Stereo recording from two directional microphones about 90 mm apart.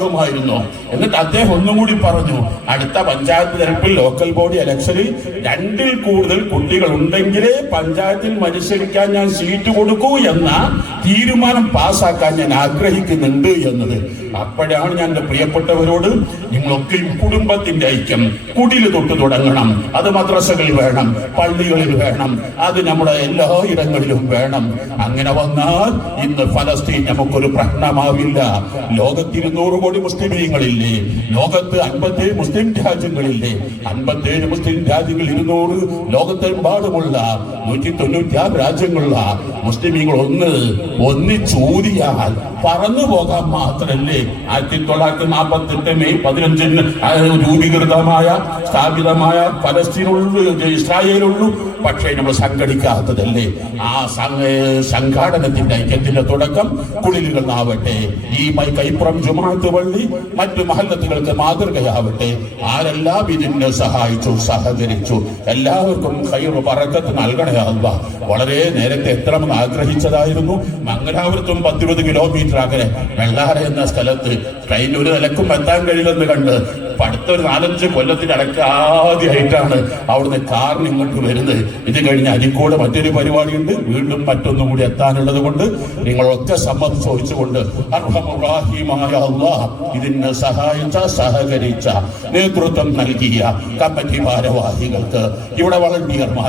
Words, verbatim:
ായിരുന്നു. എന്നിട്ട് അദ്ദേഹം ഒന്നും കൂടി പറഞ്ഞു, അടുത്ത പഞ്ചായത്ത് തെരഞ്ഞെടുപ്പിൽ ലോക്കൽ ബോഡി ഇലക്ഷനിൽ രണ്ടിൽ കൂടുതൽ കുട്ടികൾ ഉണ്ടെങ്കിലേ പഞ്ചായത്തിൽ മത്സരിക്കാൻ ഞാൻ സീറ്റ് കൊടുക്കൂ എന്ന തീരുമാനം പാസ്സാക്കാൻ ഞാൻ ആഗ്രഹിക്കുന്നുണ്ട് എന്നത്. അപ്പോഴാണ് ഞാൻ എൻ്റെ പ്രിയപ്പെട്ടവരോട്, നിങ്ങളൊക്കെയും കുടുംബത്തിന്റെ ഐക്യം കുടിൽ തൊട്ട് തുടങ്ങണം. അത് മദ്രസകളിൽ വേണം, പള്ളികളിൽ വേണം, അത് നമ്മുടെ എല്ലാ ഇടങ്ങളിലും വേണം. അങ്ങനെ വന്നാൽ ഇന്ന് ഫലസ്തീൻ നമുക്കൊരു പ്രശ്നമാവില്ല. ലോകത്ത് ഇരുന്നൂറ് കോടി മുസ്ലിമീങ്ങളില്ലേ? ലോകത്ത് അൻപത്തേഴ് മുസ്ലിം രാജ്യങ്ങളില്ലേ? അൻപത്തേഴ് മുസ്ലിം രാജ്യങ്ങൾ ഇരുന്നൂറ് ലോകത്തെമ്പാടുമുള്ള നൂറ്റി തൊണ്ണൂറ്റി ആറ് രാജ്യങ്ങളുള്ള മുസ്ലിമീങ്ങൾ ഒന്ന് ഒന്നിച്ചൂതിയാൽ പറന്നു പോകാൻ മാത്രല്ലേ ആയിരത്തി തൊള്ളായിരത്തി നാൽപ്പത്തി എട്ട് മെയ് പതിനഞ്ചിന് രൂപീകൃതമായ സ്ഥാപിതമായ ഫലസ്തീനുള്ളൂ, ഇസ്രായേലുള്ളൂ. പക്ഷേ നമ്മൾ സംഘടിക്കാത്തതല്ലേ? ആ സംഘാടനത്തിന്റെ ഐക്യത്തിന്റെ തുടക്കം കുടിലുകൾ ആവട്ടെ, ഈ കൈപ്പുറം ജുമാഅത്ത് പള്ളി മറ്റു മഹല്ലത്തുകൾക്ക് മാതൃകയാവട്ടെ. ആരെല്ലാം ഇതിനെ സഹായിച്ചു, സഹകരിച്ചു, എല്ലാവർക്കും ഖൈറ് ബറക്കത്ത് നൽകണേ അല്ലാഹ്. വളരെ നേരത്തെ എത്തണമെന്ന് ആഗ്രഹിച്ചതായിരുന്നു. മംഗലാപുരത്തും പത്തിരുപത് കിലോമീറ്റർ അകലെ വെള്ളാറ എന്ന സ്ഥലത്ത് ട്രെയിൻ ഒരു നിലക്കും എത്താൻ കഴിയില്ലെന്ന് കണ്ട് അടുത്തൊരു നാലഞ്ച് കൊല്ലത്തിനടക്ക് ആദ്യമായിട്ടാണ് അവിടുന്ന് കാറിന് ഇങ്ങോട്ട് വരുന്നത്. ഇത് കഴിഞ്ഞ് അരിക്കോട് മറ്റൊരു പരിപാടിയുണ്ട്, വീണ്ടും മറ്റൊന്നും കൂടി എത്താനുള്ളത് കൊണ്ട് നിങ്ങളൊക്കെ സമ്മതം ചോദിച്ചുകൊണ്ട് അർഹമുറാഹിമായ അല്ലാഹ് ഇതിന് സഹായിച്ച, സഹകരിച്ച, നേതൃത്വം നൽകിയ കമ്മിറ്റി ഭാരവാഹികൾക്ക്, ഇവിടെ വളണ്ടിയർമാർ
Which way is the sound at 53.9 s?
25° left (ahead or behind).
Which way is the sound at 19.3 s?
25° left (ahead or behind).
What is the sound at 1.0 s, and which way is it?
Speech, 25° left (ahead or behind).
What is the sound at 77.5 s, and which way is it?
A man's voice, 20° left (ahead or behind).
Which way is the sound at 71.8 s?
10° left (ahead or behind).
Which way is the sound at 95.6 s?
5° left (ahead or behind).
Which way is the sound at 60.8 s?
25° left (ahead or behind).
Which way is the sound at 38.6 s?
25° left (ahead or behind).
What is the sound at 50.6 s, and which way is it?
A man's voice, 30° left (ahead or behind).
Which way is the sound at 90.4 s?
20° left (ahead or behind).